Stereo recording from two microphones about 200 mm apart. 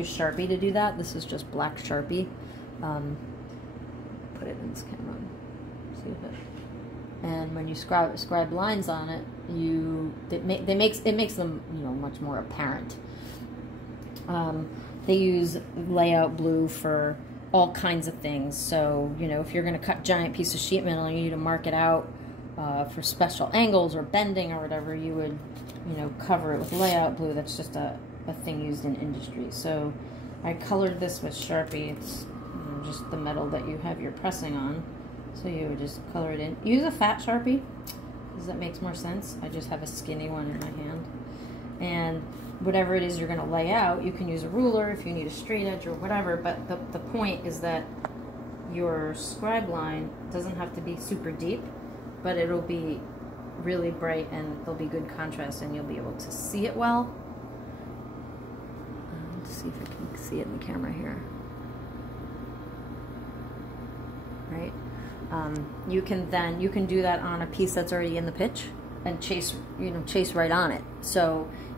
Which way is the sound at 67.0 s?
10° left (ahead or behind).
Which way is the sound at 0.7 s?
20° left (ahead or behind).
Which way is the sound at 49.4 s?
5° left (ahead or behind).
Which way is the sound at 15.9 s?
35° left (ahead or behind).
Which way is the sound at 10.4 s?
25° left (ahead or behind).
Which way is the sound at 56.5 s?
Centre (ahead or behind).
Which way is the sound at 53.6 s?
Centre (ahead or behind).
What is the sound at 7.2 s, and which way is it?
A woman's voice, 15° left (ahead or behind).